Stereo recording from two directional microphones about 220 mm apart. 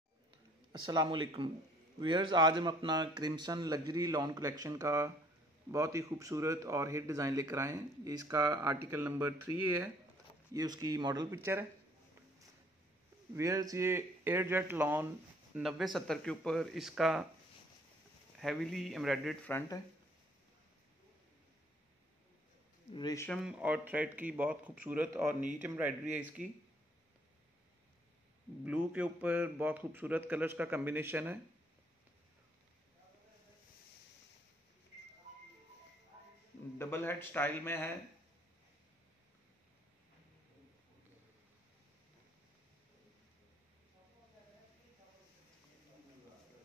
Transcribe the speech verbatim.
अस्सलामुअलैकुम व्यूअर्स, आज हम अपना क्रिम्सन लग्जरी लॉन कलेक्शन का बहुत ही खूबसूरत और हिट डिज़ाइन लेकर आए हैं। ये इसका आर्टिकल नंबर थ्री है, ये उसकी मॉडल पिक्चर है। व्यूअर्स, ये एयर जेट लॉन नब्बे सत्तर के ऊपर इसका हैवीली एम्ब्रॉयडर्ड फ्रंट है। रेशम और थ्रेड की बहुत खूबसूरत और नीट एम्ब्रॉयडरी है इसकी। ब्लू के ऊपर बहुत खूबसूरत कलर्स का कॉम्बिनेशन है। डबल हेड स्टाइल में है।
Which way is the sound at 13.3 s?
15° right (ahead or behind).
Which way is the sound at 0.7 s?
20° right (ahead or behind).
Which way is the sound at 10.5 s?
15° right (ahead or behind).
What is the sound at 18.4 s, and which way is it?
Speech, centre (ahead or behind).